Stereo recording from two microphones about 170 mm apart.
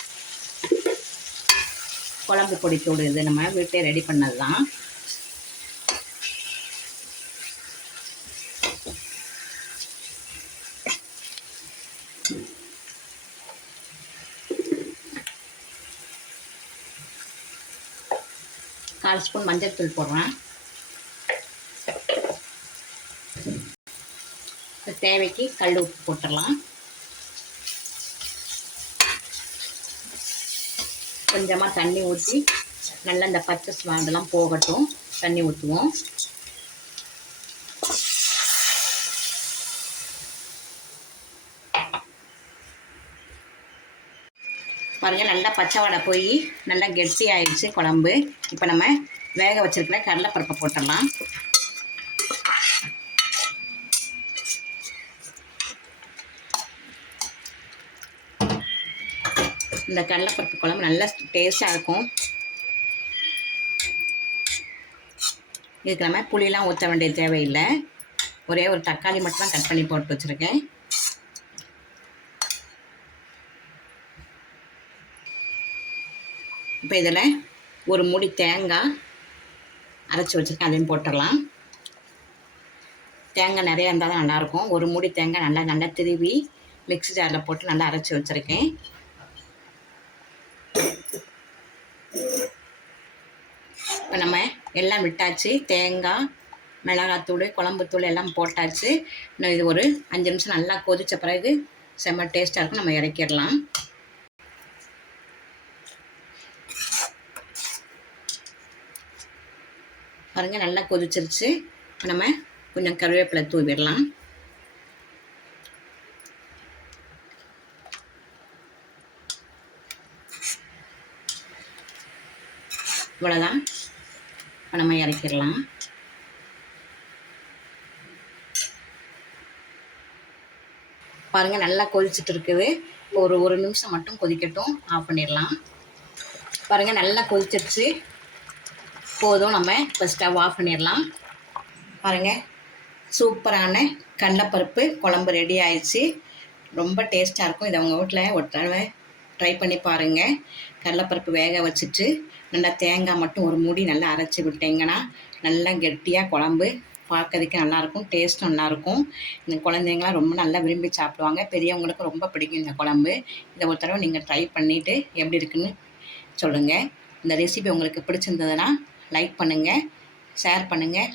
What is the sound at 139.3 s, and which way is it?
Speech, 70° left (ahead or behind).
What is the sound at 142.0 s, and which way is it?
Speech, 45° left (ahead or behind).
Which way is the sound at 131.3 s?
55° left (ahead or behind).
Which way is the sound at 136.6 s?
70° left (ahead or behind).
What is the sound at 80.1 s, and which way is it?
Speech, 75° left (ahead or behind).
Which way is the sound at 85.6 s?
90° left.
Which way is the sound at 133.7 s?
65° left (ahead or behind).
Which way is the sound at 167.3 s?
65° left (ahead or behind).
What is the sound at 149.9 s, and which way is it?
Speech, 65° left (ahead or behind).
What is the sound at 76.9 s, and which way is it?
Speech, 65° left (ahead or behind).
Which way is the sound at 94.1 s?
90° left.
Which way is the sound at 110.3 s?
70° left (ahead or behind).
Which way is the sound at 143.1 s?
65° left (ahead or behind).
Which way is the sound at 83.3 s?
90° left.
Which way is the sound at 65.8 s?
90° left.